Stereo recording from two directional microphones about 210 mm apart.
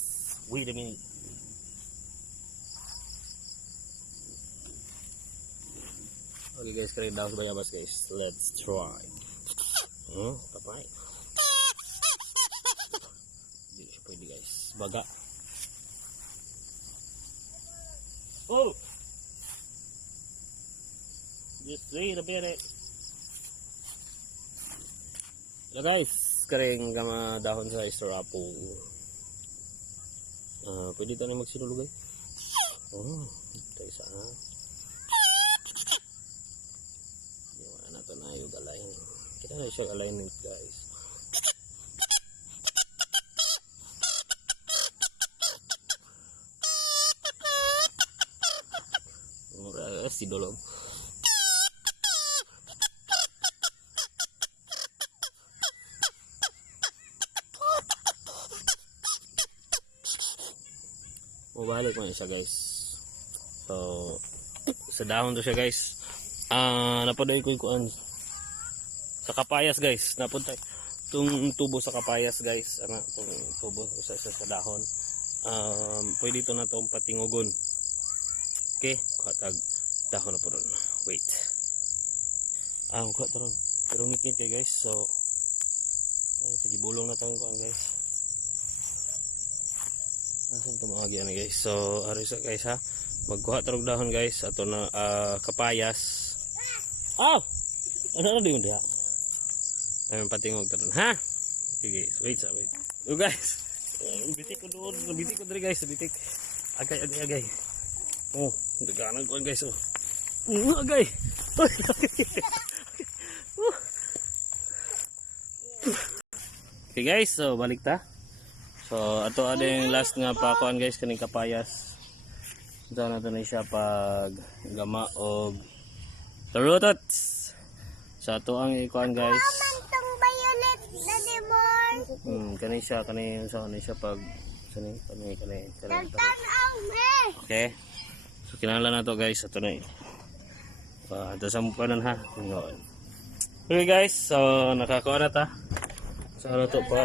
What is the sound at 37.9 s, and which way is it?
Cricket, 25° right (ahead or behind).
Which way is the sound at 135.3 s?
10° left (ahead or behind).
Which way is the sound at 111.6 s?
20° left (ahead or behind).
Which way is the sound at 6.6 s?
15° right (ahead or behind).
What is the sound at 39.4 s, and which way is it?
Speech, 25° right (ahead or behind).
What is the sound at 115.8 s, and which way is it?
Cricket, centre (ahead or behind).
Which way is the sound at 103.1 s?
Centre (ahead or behind).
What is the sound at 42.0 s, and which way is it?
Fowl, 25° right (ahead or behind).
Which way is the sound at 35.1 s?
25° right (ahead or behind).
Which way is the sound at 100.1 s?
5° right (ahead or behind).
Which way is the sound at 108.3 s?
15° left (ahead or behind).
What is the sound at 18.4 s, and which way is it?
Cricket, 45° right (ahead or behind).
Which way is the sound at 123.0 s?
15° left (ahead or behind).